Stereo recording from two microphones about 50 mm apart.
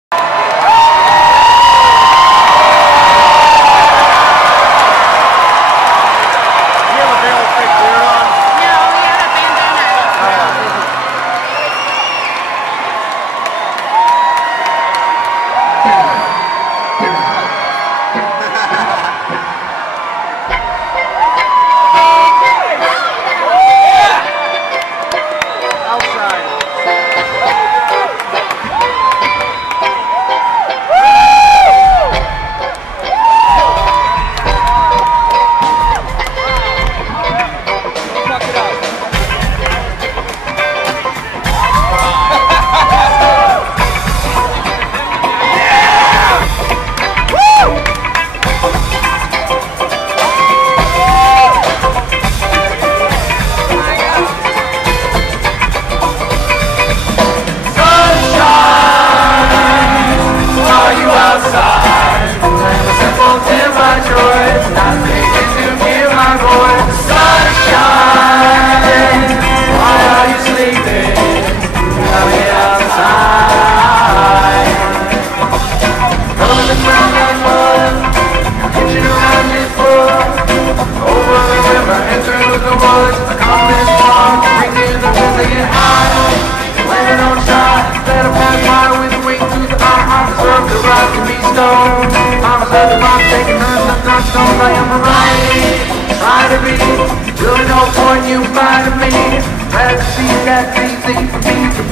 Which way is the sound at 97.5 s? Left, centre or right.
Centre.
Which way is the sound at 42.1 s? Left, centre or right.
Centre.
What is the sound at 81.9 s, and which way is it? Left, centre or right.
Music, left.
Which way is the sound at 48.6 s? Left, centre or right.
Left.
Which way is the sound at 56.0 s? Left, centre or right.
Left.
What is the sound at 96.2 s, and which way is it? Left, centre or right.
Music, centre.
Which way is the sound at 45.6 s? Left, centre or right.
Right.